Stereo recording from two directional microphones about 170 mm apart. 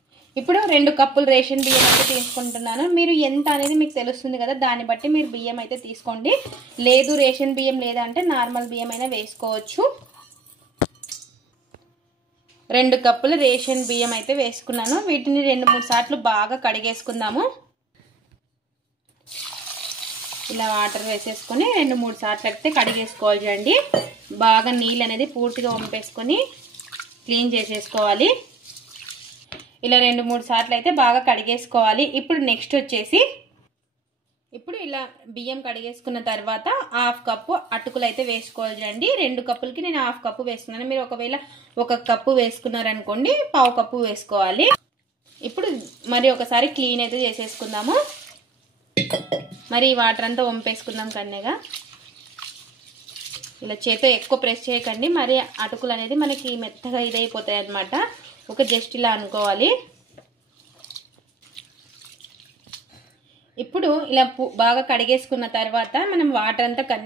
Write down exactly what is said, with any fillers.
ఇప్పుడు రెండు కప్పులు రేషన్ బియ్యం అయితే తీసుకుంటున్నాను. మీరు ఎంత అనేది మీకు తెలుస్తుంది కదా, దాన్ని బట్టి మీరు బియ్యం అయితే తీసుకోండి. లేదు రేషన్ బియ్యం లేదంటే నార్మల్ బియ్యం అయినా వేసుకోవచ్చు. రెండు కప్పులు రేషన్ బియ్యం అయితే వేసుకున్నాను. వీటిని రెండు మూడు సార్లు బాగా కడిగేసుకుందాము. ఇలా వాటర్ వేసేసుకొని రెండు మూడు సార్లు అయితే కడిగేసుకోవాలి చూడండి. బాగా నీళ్ళు అనేది పూర్తిగా వంపేసుకొని క్లీన్ చేసేసుకోవాలి. ఇలా రెండు మూడు సార్లు అయితే బాగా కడిగేసుకోవాలి. ఇప్పుడు నెక్స్ట్ వచ్చేసి ఇప్పుడు ఇలా బియ్యం కడిగేసుకున్న తర్వాత హాఫ్ కప్పు అటుకులు అయితే వేసుకోవాలి చూడండి. రెండు కప్పులకి నేను హాఫ్ కప్పు వేసుకున్నాను. మీరు ఒకవేళ ఒక కప్పు వేసుకున్నారనుకోండి పావు కప్పు వేసుకోవాలి. ఇప్పుడు మరి ఒకసారి క్లీన్ అయితే చేసేసుకుందాము. మరి వాటర్ అంతా వంపేసుకుందాం కన్నెగా. ఇలా చేతితో ఎక్కువ ప్రెస్ చేయకండి, మరి అటుకులు అనేది మనకి మెత్తగా ఇదైపోతాయి అన్నమాట. ఒక జస్ట్ ఇలా అనుకోవాలి. ఇప్పుడు ఇలా బాగా కడిగేసుకున్న తర్వాత మనం వాటర్ అంతా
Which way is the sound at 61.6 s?
Centre (ahead or behind).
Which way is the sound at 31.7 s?
5° left (ahead or behind).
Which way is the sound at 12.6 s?
25° right (ahead or behind).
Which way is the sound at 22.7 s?
35° right (ahead or behind).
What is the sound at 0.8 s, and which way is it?
Dishes, 30° right (ahead or behind).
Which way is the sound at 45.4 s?
30° right (ahead or behind).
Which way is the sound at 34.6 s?
25° right (ahead or behind).